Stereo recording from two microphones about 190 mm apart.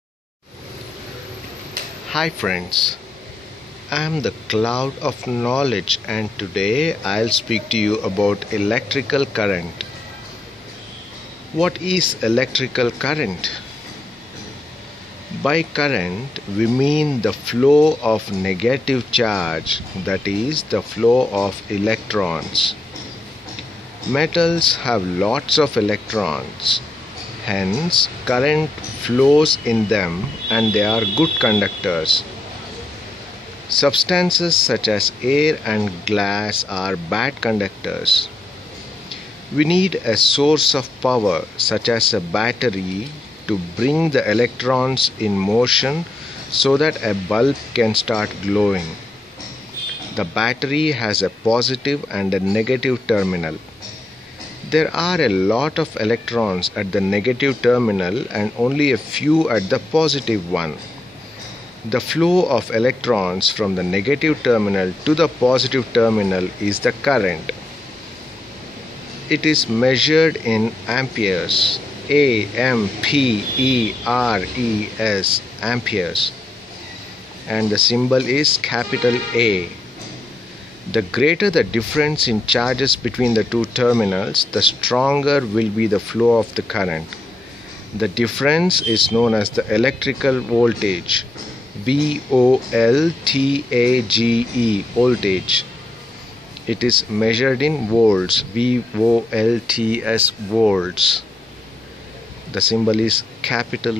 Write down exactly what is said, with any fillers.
Hi friends, I am the cloud of knowledge and today I'll speak to you about electrical current. What is electrical current? By current we mean the flow of negative charge, that is the flow of electrons. Metals have lots of electrons. Hence, current flows in them and they are good conductors. Substances such as air and glass are bad conductors. We need a source of power such as a battery to bring the electrons in motion so that a bulb can start glowing. The battery has a positive and a negative terminal. There are a lot of electrons at the negative terminal and only a few at the positive one. The flow of electrons from the negative terminal to the positive terminal is the current. It is measured in amperes. A M P E R E S, amperes. And the symbol is capital A. The greater the difference in charges between the two terminals, the stronger will be the flow of the current. The difference is known as the electrical voltage, V O L T A G E, voltage. It is measured in volts, V O L T S, volts. The symbol is capital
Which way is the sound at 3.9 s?
Centre (ahead or behind).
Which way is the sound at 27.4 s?
Centre (ahead or behind).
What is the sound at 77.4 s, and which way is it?
Speech, centre (ahead or behind).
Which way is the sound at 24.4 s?
30° left (ahead or behind).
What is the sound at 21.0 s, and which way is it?
Speech, centre (ahead or behind).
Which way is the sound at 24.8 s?
5° left (ahead or behind).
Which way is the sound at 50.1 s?
Centre (ahead or behind).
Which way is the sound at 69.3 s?
5° right (ahead or behind).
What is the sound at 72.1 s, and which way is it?
Speech, 5° right (ahead or behind).